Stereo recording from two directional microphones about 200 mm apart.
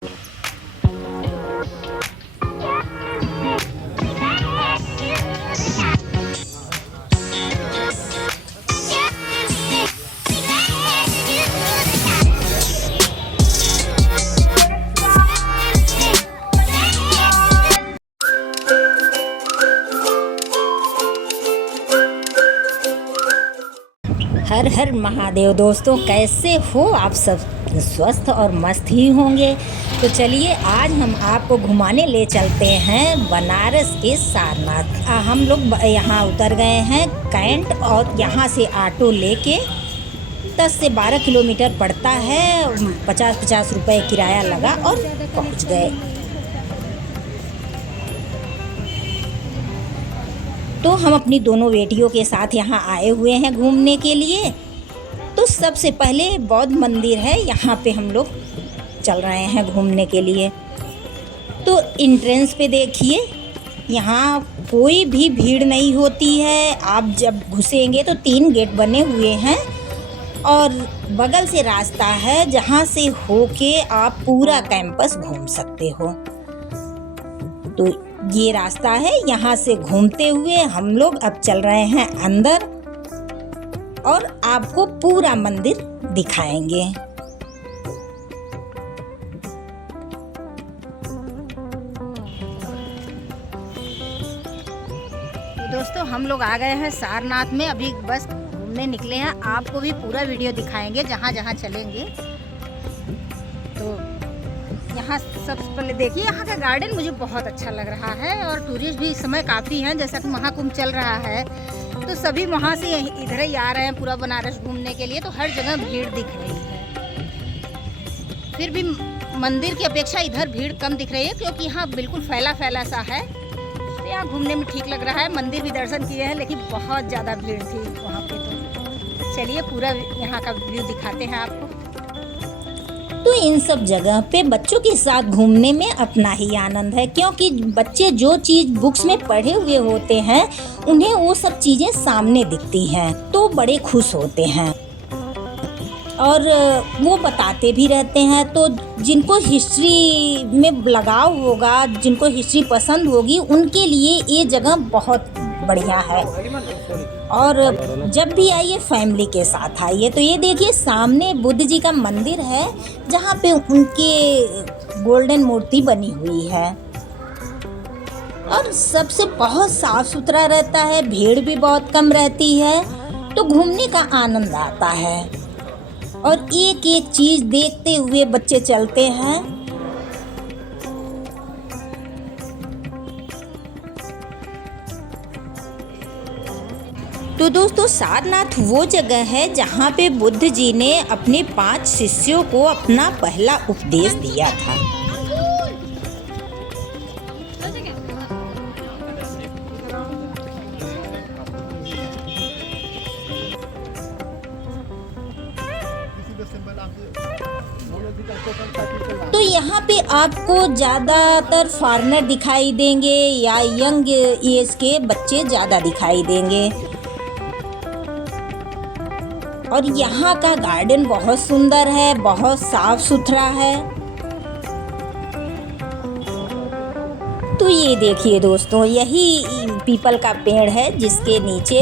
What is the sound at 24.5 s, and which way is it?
A woman's voice, 35° right (ahead or behind).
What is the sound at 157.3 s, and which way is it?
A man's voice, 25° right (ahead or behind).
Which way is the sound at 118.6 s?
Centre (ahead or behind).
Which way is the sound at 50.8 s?
35° right (ahead or behind).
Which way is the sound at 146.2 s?
30° right (ahead or behind).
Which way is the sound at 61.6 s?
35° right (ahead or behind).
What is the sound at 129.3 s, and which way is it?
Speech, 15° right (ahead or behind).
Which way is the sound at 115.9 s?
5° right (ahead or behind).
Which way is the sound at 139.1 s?
35° right (ahead or behind).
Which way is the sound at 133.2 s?
30° right (ahead or behind).